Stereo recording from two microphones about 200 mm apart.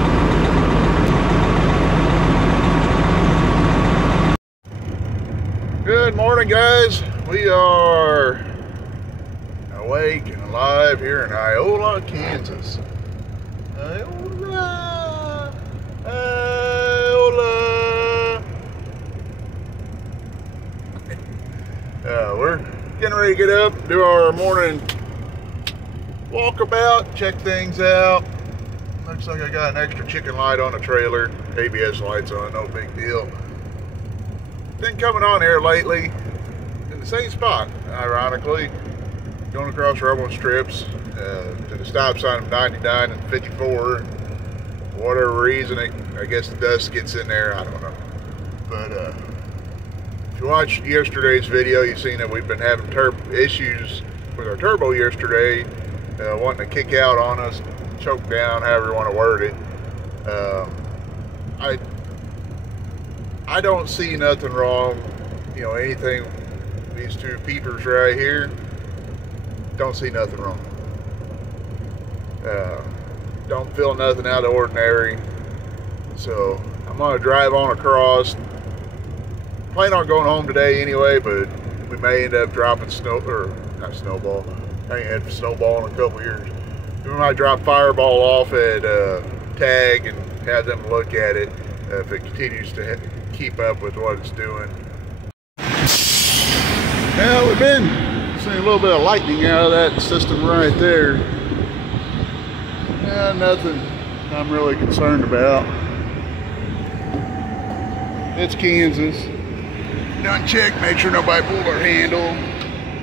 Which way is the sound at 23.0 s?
15° left (ahead or behind).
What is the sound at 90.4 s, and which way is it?
Speech, 10° left (ahead or behind).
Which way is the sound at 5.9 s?
10° left (ahead or behind).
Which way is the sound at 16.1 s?
15° left (ahead or behind).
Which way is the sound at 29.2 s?
15° left (ahead or behind).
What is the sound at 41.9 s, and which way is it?
Speech, 10° left (ahead or behind).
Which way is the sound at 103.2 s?
10° left (ahead or behind).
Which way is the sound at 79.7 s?
10° left (ahead or behind).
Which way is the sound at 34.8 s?
15° left (ahead or behind).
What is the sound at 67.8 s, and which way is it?
Speech, 10° left (ahead or behind).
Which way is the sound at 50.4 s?
10° left (ahead or behind).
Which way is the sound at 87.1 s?
10° left (ahead or behind).